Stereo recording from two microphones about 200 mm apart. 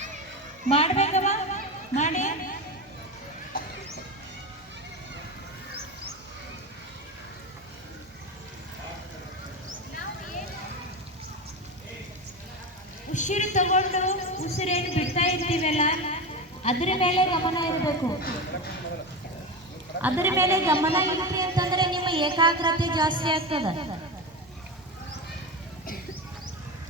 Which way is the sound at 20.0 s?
10° right (ahead or behind).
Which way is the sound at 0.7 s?
30° left (ahead or behind).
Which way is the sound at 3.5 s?
45° left (ahead or behind).